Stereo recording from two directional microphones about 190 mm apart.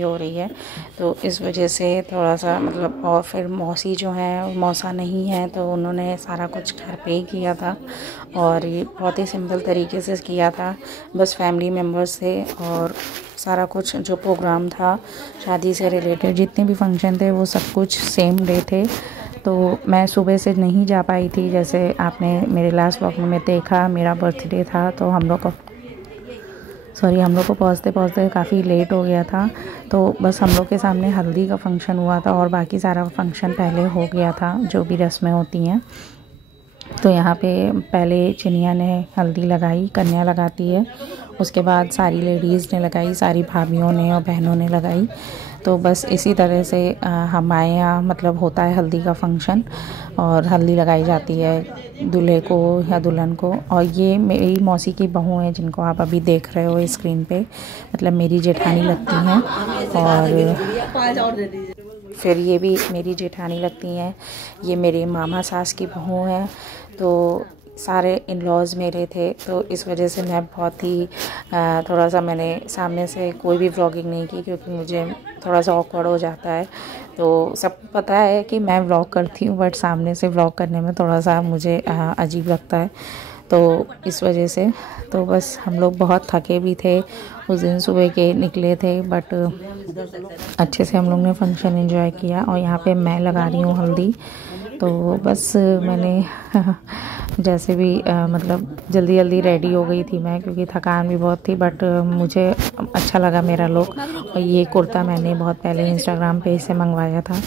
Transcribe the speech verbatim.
हो रही है, तो इस वजह से थोड़ा सा मतलब, और फिर मौसी जो है मौसा नहीं है तो उन्होंने सारा कुछ घर पे ही किया था और ये बहुत ही सिंपल तरीके से किया था। बस फैमिली मेम्बर्स थे और सारा कुछ जो प्रोग्राम था शादी से रिलेटेड जितने भी फंक्शन थे वो सब कुछ सेम डे थे। तो मैं सुबह से नहीं जा पाई थी, जैसे आपने मेरे लास्ट व्लॉग में देखा मेरा बर्थडे था तो हम लोग को सॉरी हम लोग को पहुँचते पहुँचते काफ़ी लेट हो गया था। तो बस हम लोग के सामने हल्दी का फंक्शन हुआ था और बाकी सारा फंक्शन पहले हो गया था, जो भी रस्में होती हैं। तो यहाँ पे पहले चिनिया ने हल्दी लगाई, कन्या लगाती है, उसके बाद सारी लेडीज़ ने लगाई, सारी भाभियों ने और बहनों ने लगाई। तो बस इसी तरह से हमारे यहाँ मतलब होता है हल्दी का फंक्शन और हल्दी लगाई जाती है दूल्हे को या दुल्हन को। और ये मेरी मौसी की बहू है जिनको आप अभी देख रहे हो स्क्रीन पे, मतलब मेरी जेठानी लगती हैं। और फिर ये भी मेरी जेठानी लगती हैं, ये मेरे मामा सास की बहू हैं। तो सारे इन लॉज़ मेरे थे, तो इस वजह से मैं बहुत ही थोड़ा सा मैंने सामने से कोई भी व्लॉगिंग नहीं की क्योंकि मुझे थोड़ा सा ऑकवर्ड हो जाता है। तो सब पता है कि मैं व्लॉग करती हूँ बट सामने से व्लॉग करने में थोड़ा सा मुझे अजीब लगता है, तो इस वजह से। तो बस हम लोग बहुत थके भी थे, उस दिन सुबह के निकले थे बट अच्छे से हम लोग ने फंक्शन एंजॉय किया। और यहाँ पे मैं लगा रही हूँ हल्दी, तो बस मैंने जैसे भी आ, मतलब जल्दी जल्दी रेडी हो गई थी मैं क्योंकि थकान भी बहुत थी, बट मुझे अच्छा लगा मेरा लुक। और ये कुर्ता मैंने बहुत पहले इंस्टाग्राम पे से मंगवाया था।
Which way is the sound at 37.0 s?
10° right (ahead or behind).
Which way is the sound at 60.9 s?
55° left (ahead or behind).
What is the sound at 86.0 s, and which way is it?
A woman's voice, 15° right (ahead or behind).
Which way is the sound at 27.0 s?
10° right (ahead or behind).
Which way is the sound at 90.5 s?
15° right (ahead or behind).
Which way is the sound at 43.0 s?
20° right (ahead or behind).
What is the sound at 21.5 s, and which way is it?
A woman's voice, 10° right (ahead or behind).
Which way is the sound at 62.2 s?
10° right (ahead or behind).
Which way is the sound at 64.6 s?
15° right (ahead or behind).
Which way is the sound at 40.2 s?
25° right (ahead or behind).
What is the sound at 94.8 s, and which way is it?
A woman's voice, 10° right (ahead or behind).